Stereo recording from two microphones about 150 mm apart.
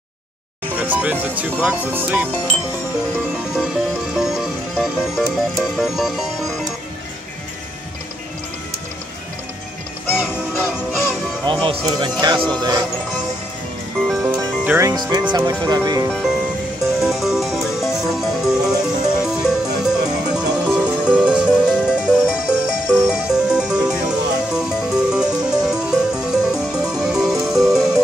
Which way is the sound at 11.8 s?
30° right (ahead or behind).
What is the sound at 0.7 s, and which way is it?
Speech, 10° right (ahead or behind).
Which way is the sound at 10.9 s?
Centre (ahead or behind).